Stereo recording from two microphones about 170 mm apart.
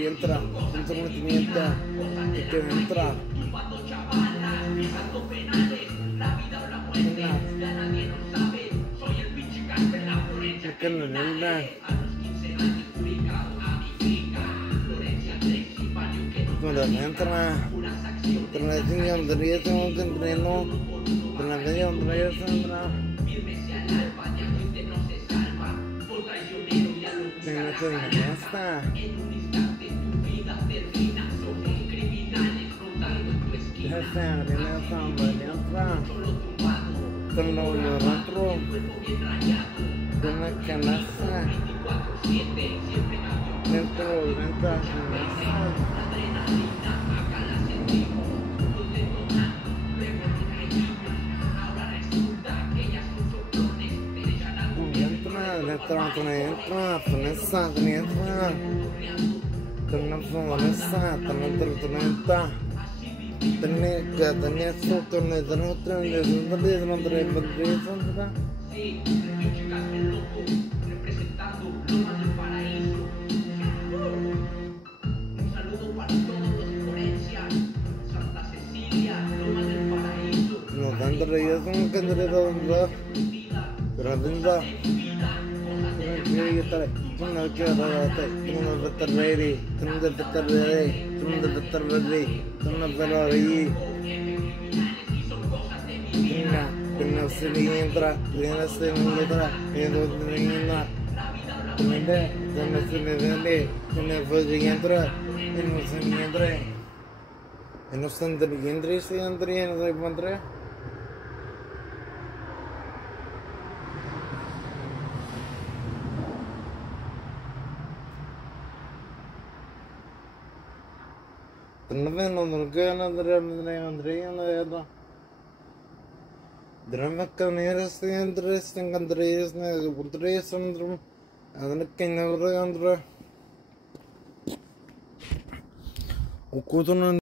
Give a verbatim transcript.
Entra, senza niente, che deve entrare. Perché non è il quando entra, per la signora del riesco non entrano, per la signora del riesco entra. Tengo que ir hasta hasta de la samba de atrás con lo otro con la canasta dentro de la canasta entrato ne entrato ne stato ne entrato tornato ne stato ne tornato ne ne ne sotto ne tornato ne ne non dovrebbe essere no tanto io sono candidato per andare io tale sono il che da te sono il veterinari sono il veterinari sono il veterinari sono il veterinari una per se ne entra per se ne entra e non entra quindi non se ne vede non poi entra e non se ne entra e non sta entra se entra e non si può entrare. Non vedono che andrea andrea andrea andrea drama canera se andrea se andrea ne ultra sandro adana canera andrea o cotono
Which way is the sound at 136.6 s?
55° left (ahead or behind).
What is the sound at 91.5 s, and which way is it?
Speech, 30° left (ahead or behind).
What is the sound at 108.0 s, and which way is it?
Speech, 15° left (ahead or behind).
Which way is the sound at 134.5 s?
30° right (ahead or behind).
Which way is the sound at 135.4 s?
65° left (ahead or behind).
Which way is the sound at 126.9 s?
15° left (ahead or behind).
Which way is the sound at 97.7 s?
15° left (ahead or behind).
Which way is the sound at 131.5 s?
20° left (ahead or behind).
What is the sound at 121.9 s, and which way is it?
A man's voice, 10° left (ahead or behind).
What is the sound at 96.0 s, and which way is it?
Music, 10° left (ahead or behind).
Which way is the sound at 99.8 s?
20° left (ahead or behind).